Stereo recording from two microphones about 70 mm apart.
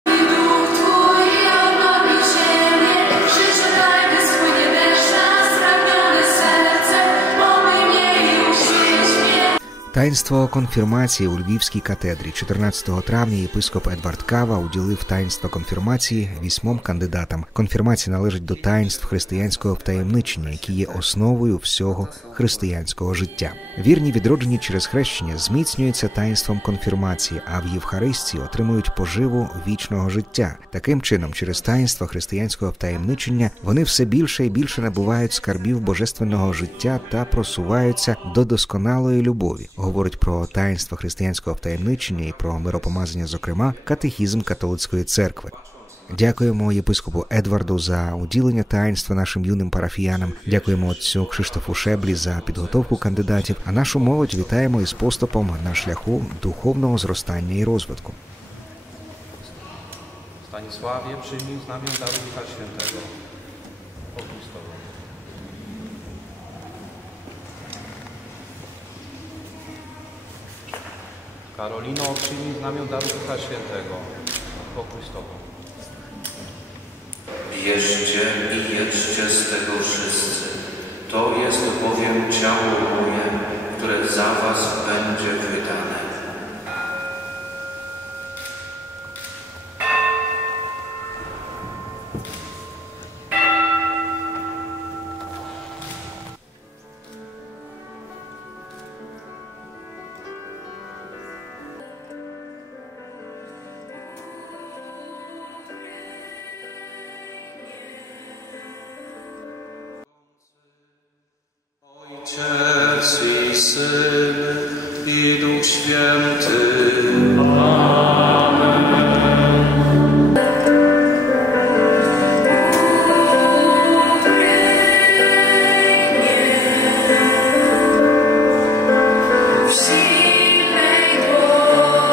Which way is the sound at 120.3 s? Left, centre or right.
Left.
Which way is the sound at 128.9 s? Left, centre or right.
Left.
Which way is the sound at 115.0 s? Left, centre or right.
Left.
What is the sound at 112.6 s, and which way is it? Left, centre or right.
Music, left.